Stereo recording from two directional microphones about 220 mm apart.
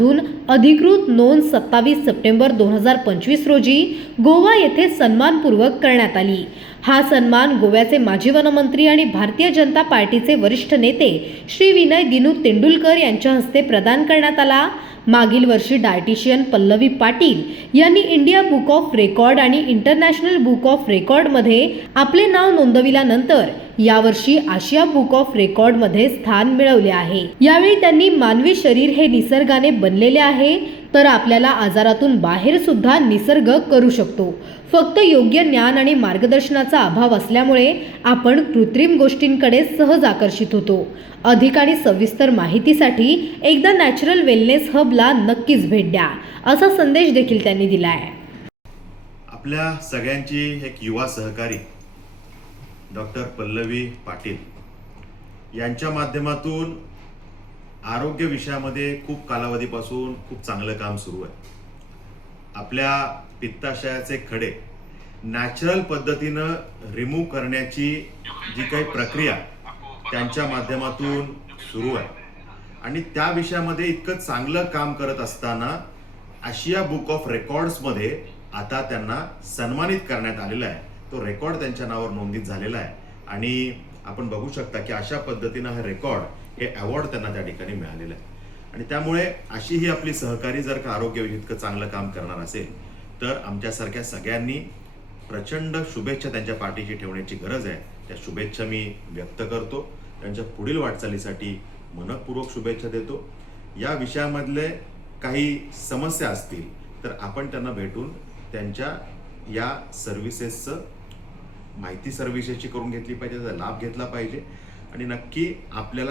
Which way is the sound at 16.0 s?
Centre (ahead or behind).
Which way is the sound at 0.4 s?
Centre (ahead or behind).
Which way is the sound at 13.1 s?
65° right (ahead or behind).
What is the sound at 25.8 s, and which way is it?
A woman's voice, centre (ahead or behind).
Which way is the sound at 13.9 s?
Centre (ahead or behind).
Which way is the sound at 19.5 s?
Centre (ahead or behind).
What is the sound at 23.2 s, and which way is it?
A woman's voice, centre (ahead or behind).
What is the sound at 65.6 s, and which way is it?
A man's voice, 10° left (ahead or behind).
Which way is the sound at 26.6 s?
60° right (ahead or behind).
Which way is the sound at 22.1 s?
Centre (ahead or behind).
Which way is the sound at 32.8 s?
Centre (ahead or behind).